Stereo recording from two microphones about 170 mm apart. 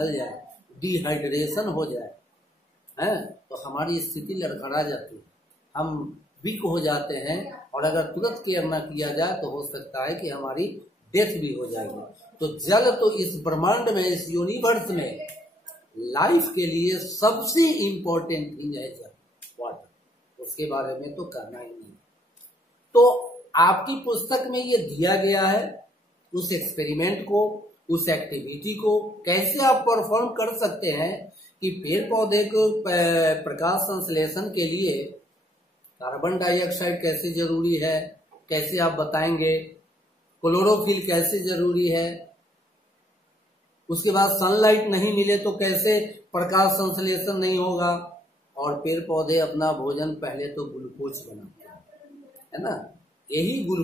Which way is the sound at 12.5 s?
20° left (ahead or behind).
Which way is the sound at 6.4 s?
20° left (ahead or behind).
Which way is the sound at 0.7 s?
20° left (ahead or behind).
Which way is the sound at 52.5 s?
20° left (ahead or behind).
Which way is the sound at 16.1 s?
20° left (ahead or behind).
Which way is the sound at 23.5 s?
25° left (ahead or behind).